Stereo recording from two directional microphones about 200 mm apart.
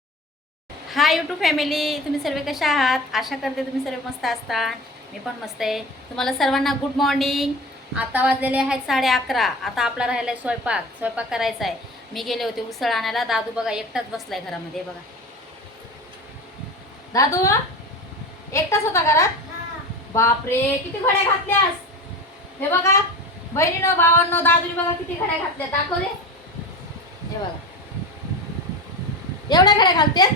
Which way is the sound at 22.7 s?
15° left (ahead or behind).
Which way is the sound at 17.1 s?
15° left (ahead or behind).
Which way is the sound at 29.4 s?
20° left (ahead or behind).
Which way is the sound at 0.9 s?
Centre (ahead or behind).